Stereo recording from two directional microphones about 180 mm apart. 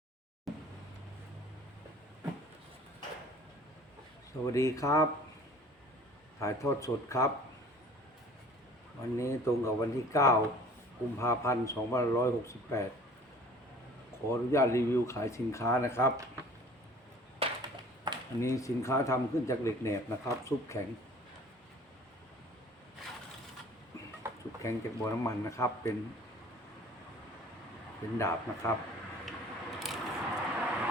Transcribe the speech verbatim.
สวัสดีครับถ่ายทอดสดครับวันนี้ตรงกับวันที่เก้ากุมภาพันธ์สองพันห้าร้อยหกสิบแปดขออนุญาตรีวิวขายสินค้านะครับอันนี้สินค้าทำขึ้นจากเหล็กแหนบนะครับซุปแข็งซุปแข็งจากบ่อน้ำมันนะครับเป็นเป็นดาบนะครับ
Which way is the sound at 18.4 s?
15° left (ahead or behind).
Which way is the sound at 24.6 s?
15° left (ahead or behind).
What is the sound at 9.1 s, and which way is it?
Speech, 15° left (ahead or behind).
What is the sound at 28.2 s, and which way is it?
Speech, 15° left (ahead or behind).